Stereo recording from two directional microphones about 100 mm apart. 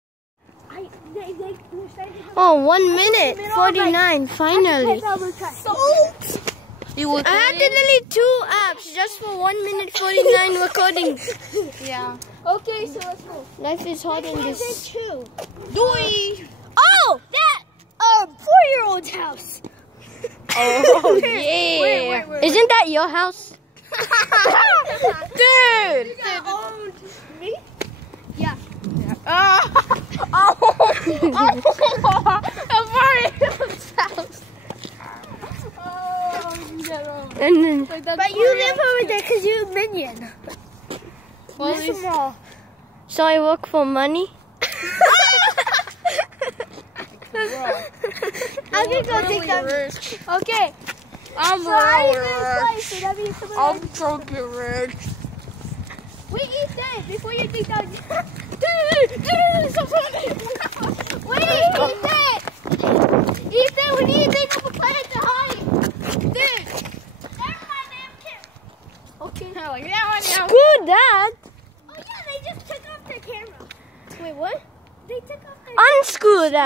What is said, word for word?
I, they, they, oh, one minute forty-nine. Finally. So I had to delete two apps just for one minute forty-nine recording. Yeah. Okay, so let's go. Life is hard in this. Two. Do we? Oh, that uh four-year-old's house. Oh yeah. Wait, wait, wait. Isn't that your house? Dude. You got owned me? Yeah. Uh, oh, oh, a four-year-old's house. Oh, and then, Wait, but you live over there because you're a minion. Well, so I work for money? I'm gonna go take that. Okay. I'm so rich. I'm totally rich. Wait, eat that before you take that. Dude, dude, so funny. Wait, eat that. Eat that. We need to take up a planet to hide. Dude. That's my damn kid. Okay. Like, yeah, screw that. Oh yeah, they just took off their camera. Wait, what? They took off their Unscrew camera. that.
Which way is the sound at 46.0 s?
15° right (ahead or behind).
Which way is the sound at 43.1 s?
15° right (ahead or behind).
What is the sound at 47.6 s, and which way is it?
Speech, 20° left (ahead or behind).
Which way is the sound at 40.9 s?
65° right (ahead or behind).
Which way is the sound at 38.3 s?
Centre (ahead or behind).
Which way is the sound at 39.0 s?
20° left (ahead or behind).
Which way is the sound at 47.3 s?
10° left (ahead or behind).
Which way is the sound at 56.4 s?
30° left (ahead or behind).